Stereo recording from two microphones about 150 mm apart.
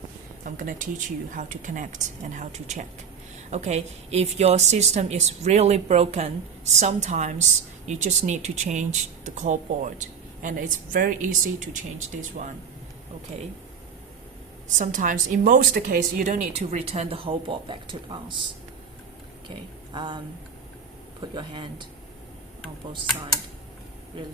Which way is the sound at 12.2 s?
55° right (ahead or behind).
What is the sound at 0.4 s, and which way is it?
Speech, 55° right (ahead or behind).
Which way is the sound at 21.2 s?
30° right (ahead or behind).